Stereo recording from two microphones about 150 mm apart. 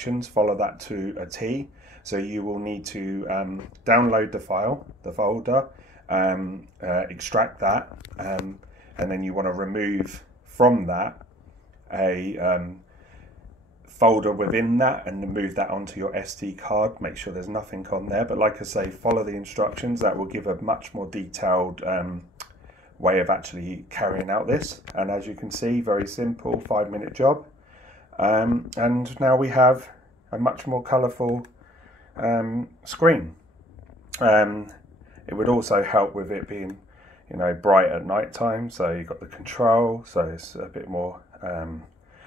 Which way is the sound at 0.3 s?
50° right (ahead or behind).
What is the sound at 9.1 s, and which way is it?
Speech, 50° right (ahead or behind).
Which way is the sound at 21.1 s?
50° right (ahead or behind).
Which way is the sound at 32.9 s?
50° right (ahead or behind).